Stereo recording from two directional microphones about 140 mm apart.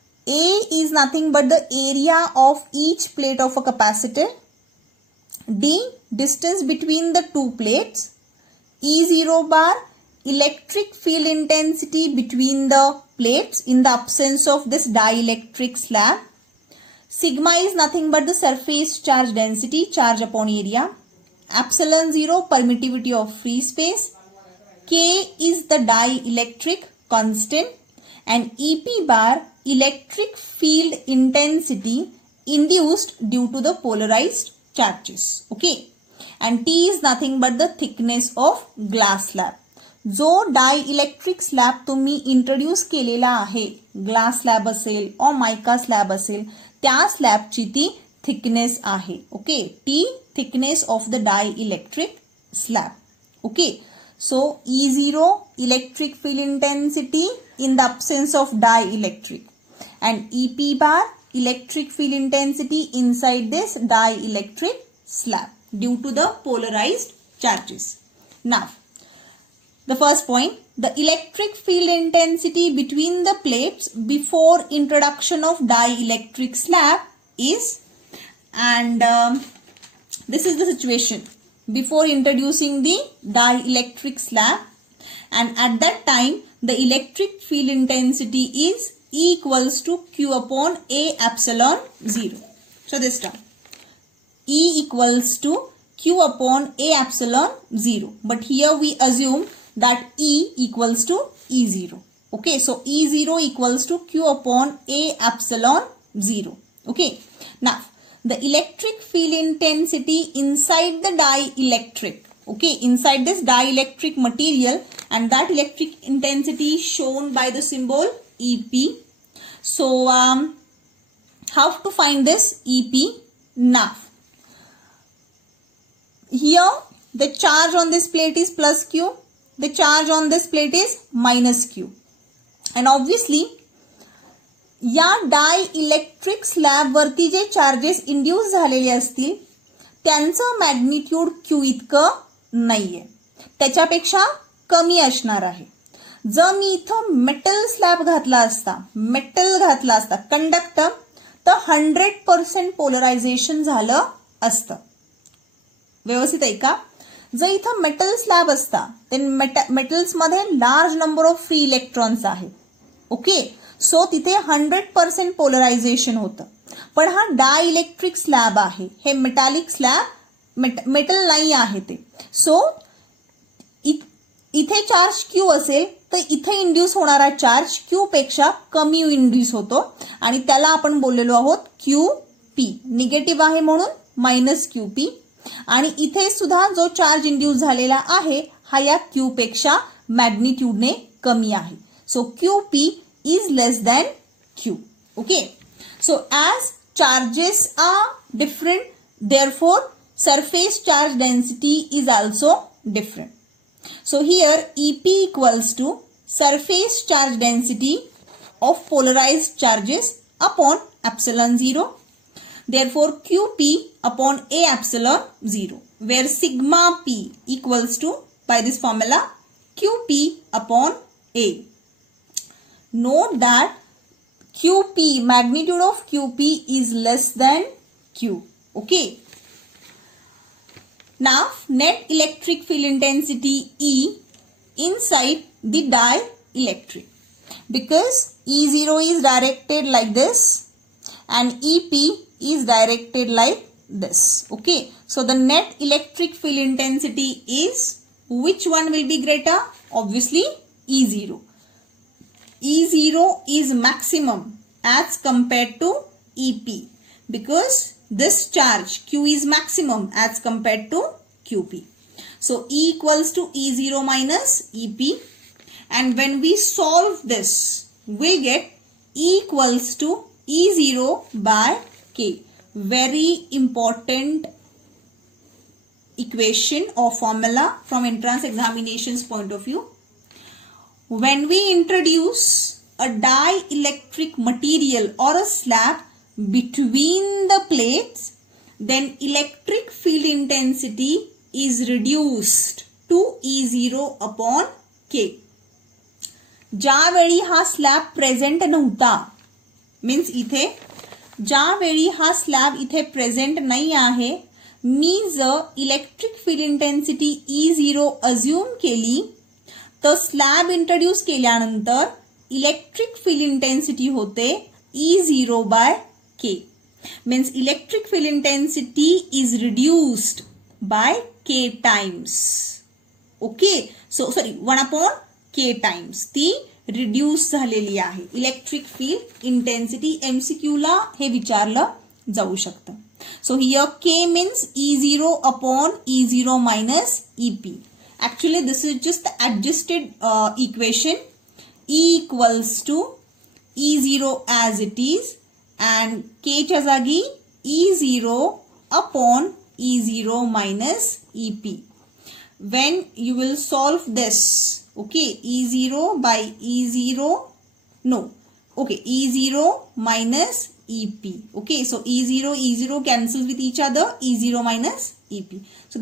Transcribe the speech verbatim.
A is nothing but the area of each plate of a capacitor. D, distance between the two plates. E zero bar, electric field intensity between the plates in the absence of this dielectric slab. Sigma is nothing but the surface charge density, charge upon area. Epsilon zero, permittivity of free space. K is the dielectric constant. And E P bar, electric field intensity induced due to the polarized charges. Okay. And T is nothing but the thickness of glass slab. जो dielectric slab तुम्ही introduce केलेला आहे, glass slab असेल और मायका slab असेल, त्या स्लॅबची ती थिकनेस आहे. Okay, T thickness of the dielectric slab. Okay, so E zero electric field intensity in the absence of dielectric and E P bar electric field intensity inside this dielectric slab due to the polarized charges. Now, the first point, the electric field intensity between the plates before introduction of dielectric slab is, and um, this is the situation before introducing the dielectric slab, and at that time the electric field intensity is E equals to Q upon A epsilon zero. So this term E equals to Q upon A epsilon zero, but here we assume that E equals to E zero. Okay, so E zero equals to Q upon A epsilon zero. Okay, now the electric field intensity inside the dielectric, okay, inside this dielectric material, and that electric intensity is shown by the symbol E P. So um, how to find this E P? Now here the charge on this plate is plus Q, the charge on this plate is minus Q, and obviously या dielectric slab वरती जे charges induce झालेले असतील त्यांचं magnitude Q इतकं नाहीये, त्याच्यापेक्षा कमी असणार आहे. जर मी इथं मेटल स्लॅब घातला असता, मेटल घातला असता कंडक्टर, तर हंड्रेड पर्सेंट पोलरायझेशन झालं असतं. व्यवस्थित आहे का? जर इथं मेटल स्लॅब असता तर मेटल्स मध्ये large number of free electrons आहेत. ओके, सो तिथे हंड्रेड पर्सेंट पोलरायझेशन होतं. पण हा डायइलेक्ट्रिक स्लॅब आहे, हे मेटॅलिक स्लॅब, मेटल नाही आहे ते. सो इथे चार्ज Q असेल तर इथे इंड्यूस होणारा चार्ज Q पेक्षा कमी इंड्यूस होतो, आणि त्याला आपण बोललेलो आहोत Q P. निगेटिव्ह आहे म्हणून मायनस Q P, आणि इथे सुद्धा जो चार्ज इंड्यूस झालेला आहे हा या Q पेक्षा मॅग्निट्यूडने कमी आहे. सो Q P is less than Q. Okay, So as charges are different, therefore surface charge density is also different. So here E P equals to surface charge density of polarized charges upon epsilon zero. Therefore Q P upon A epsilon zero, where sigma P equals to, by this formula, Q P upon A. Note that Q P, magnitude of Q P is less than Q. Okay. Now net electric field intensity E inside the dielectric, because E zero is directed like this and E P is directed like this. Okay. So the net electric field intensity is, which one will be greater? Obviously E zero. E zero is maximum as compared to E P, because this charge Q is maximum as compared to Q P. So E equals to E zero minus E P, and when we solve this, we get E equals to E zero by K. Very important equation or formula from entrance examinations point of view. When we introduce a dielectric material or a slab between the plates, then electric field intensity is reduced to E zero upon K. ज्यावेळी हा slab present नव्हता, means इथे ज्यावेळी हा slab इथे present नाही आहे, मी जर इलेक्ट्रिक फील्ड इंटेन्सिटी ई झिरो अज्यूम केली तर स्लॅब इंट्रोड्यूस केल्यानंतर इलेक्ट्रिक फील्ड इंटेन्सिटी होते ई झिरो बाय के. Means electric field intensity is reduced by के times. Okay, so sorry one upon के टाइम्स ती रिड्यूस झालेली आहे इलेक्ट्रिक फील्ड इंटेन्सिटी. एमसीक्यू ला हे विचारलं जाऊ शकतं. सो हियर के means E zero upon E zero minus E P. Actually this is just the adjusted uh, equation. E equals to E zero as it is and K च्या जागी E zero upon E zero minus E P. When you will solve this, okay, E zero by E zero, no, okay, E zero minus E P. Okay, so E zero, E zero cancels with each other, E zero minus E P. So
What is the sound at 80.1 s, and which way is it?
A woman's voice, 45° right (ahead or behind).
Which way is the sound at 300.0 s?
50° right (ahead or behind).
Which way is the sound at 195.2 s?
35° right (ahead or behind).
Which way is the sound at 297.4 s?
40° right (ahead or behind).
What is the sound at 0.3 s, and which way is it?
A child's voice, 25° right (ahead or behind).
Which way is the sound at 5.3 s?
25° right (ahead or behind).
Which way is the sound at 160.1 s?
25° right (ahead or behind).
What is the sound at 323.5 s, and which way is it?
A woman's voice, 55° right (ahead or behind).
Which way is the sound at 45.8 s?
30° right (ahead or behind).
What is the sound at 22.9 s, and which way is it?
A woman's voice, 35° right (ahead or behind).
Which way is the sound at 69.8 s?
35° right (ahead or behind).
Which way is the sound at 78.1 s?
60° right (ahead or behind).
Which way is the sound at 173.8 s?
30° right (ahead or behind).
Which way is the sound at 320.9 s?
45° right (ahead or behind).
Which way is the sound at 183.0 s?
35° right (ahead or behind).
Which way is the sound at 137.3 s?
30° right (ahead or behind).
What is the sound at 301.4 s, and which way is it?
A woman's voice, 40° right (ahead or behind).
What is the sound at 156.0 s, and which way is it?
A woman's voice, 35° right (ahead or behind).